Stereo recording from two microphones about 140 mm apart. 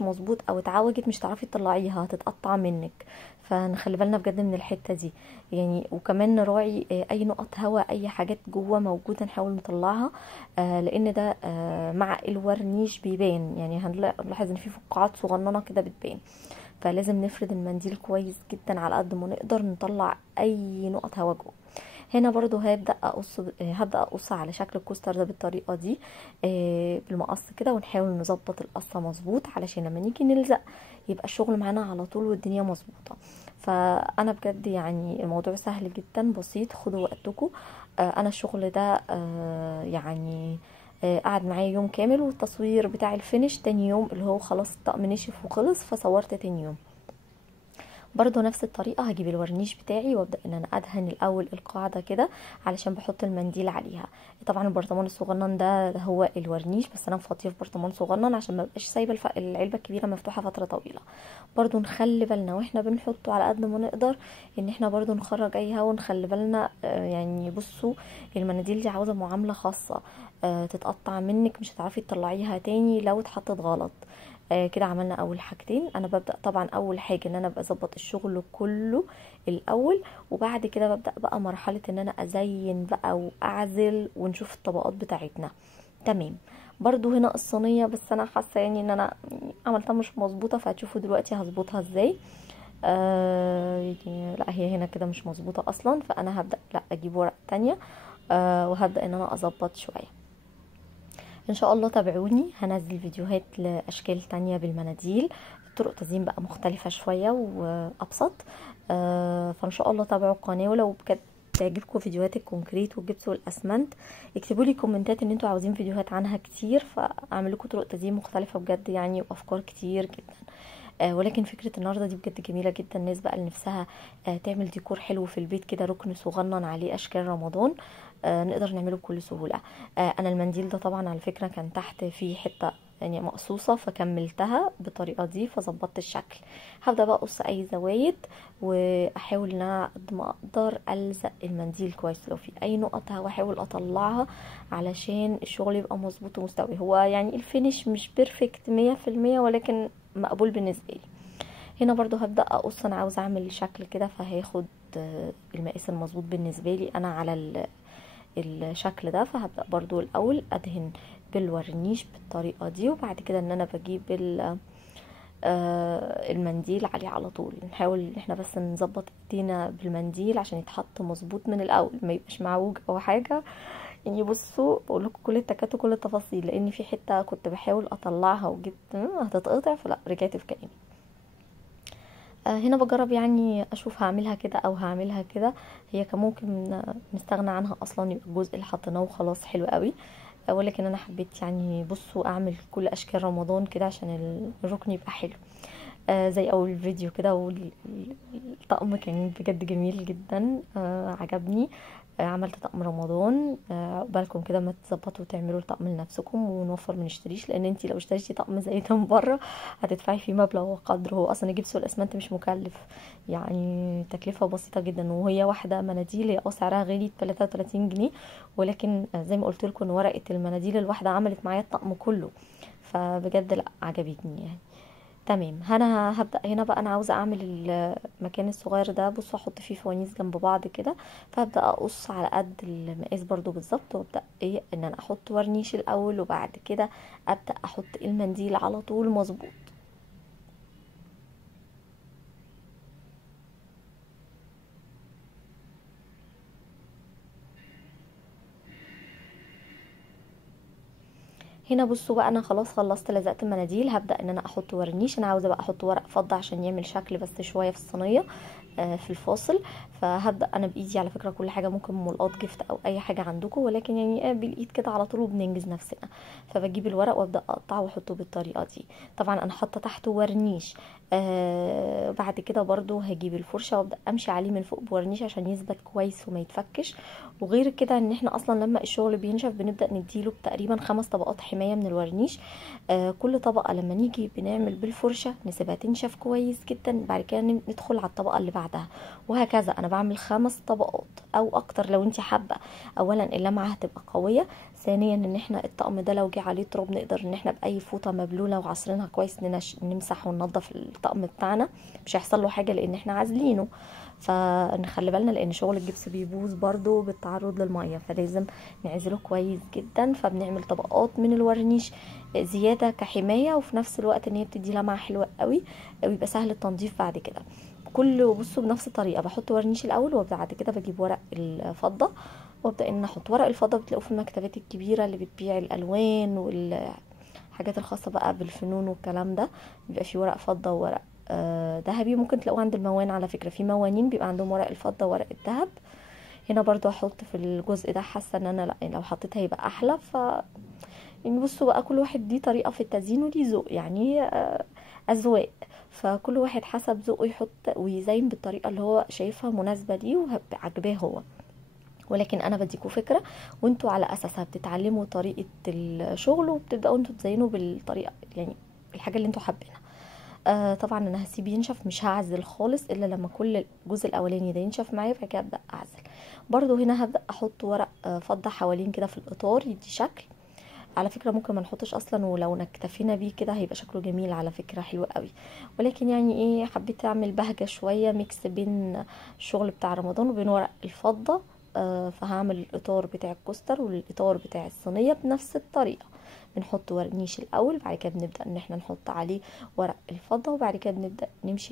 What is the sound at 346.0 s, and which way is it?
A woman's voice, centre (ahead or behind).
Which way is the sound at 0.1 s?
5° left (ahead or behind).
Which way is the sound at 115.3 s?
5° left (ahead or behind).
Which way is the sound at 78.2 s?
5° right (ahead or behind).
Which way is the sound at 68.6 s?
10° left (ahead or behind).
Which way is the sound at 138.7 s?
Centre (ahead or behind).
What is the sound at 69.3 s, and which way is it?
A woman's voice, 5° left (ahead or behind).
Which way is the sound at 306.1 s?
20° left (ahead or behind).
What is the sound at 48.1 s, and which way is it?
A woman's voice, 5° left (ahead or behind).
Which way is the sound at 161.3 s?
Centre (ahead or behind).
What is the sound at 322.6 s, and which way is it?
Speech, centre (ahead or behind).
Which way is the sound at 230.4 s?
Centre (ahead or behind).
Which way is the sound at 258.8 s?
5° left (ahead or behind).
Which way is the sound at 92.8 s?
5° left (ahead or behind).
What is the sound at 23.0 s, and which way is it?
A woman's voice, 10° left (ahead or behind).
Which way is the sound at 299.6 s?
Centre (ahead or behind).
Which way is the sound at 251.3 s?
Centre (ahead or behind).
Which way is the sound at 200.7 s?
5° right (ahead or behind).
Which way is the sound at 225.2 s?
Centre (ahead or behind).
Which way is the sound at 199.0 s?
5° left (ahead or behind).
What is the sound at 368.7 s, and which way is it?
Speech, centre (ahead or behind).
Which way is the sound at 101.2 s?
5° left (ahead or behind).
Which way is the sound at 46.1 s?
5° left (ahead or behind).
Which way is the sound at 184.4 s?
Centre (ahead or behind).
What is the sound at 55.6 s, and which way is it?
A woman's voice, 10° left (ahead or behind).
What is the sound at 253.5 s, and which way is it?
Speech, centre (ahead or behind).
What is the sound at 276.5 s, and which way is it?
Speech, 5° left (ahead or behind).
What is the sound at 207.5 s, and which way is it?
A woman's voice, centre (ahead or behind).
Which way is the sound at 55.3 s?
5° right (ahead or behind).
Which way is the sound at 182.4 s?
5° left (ahead or behind).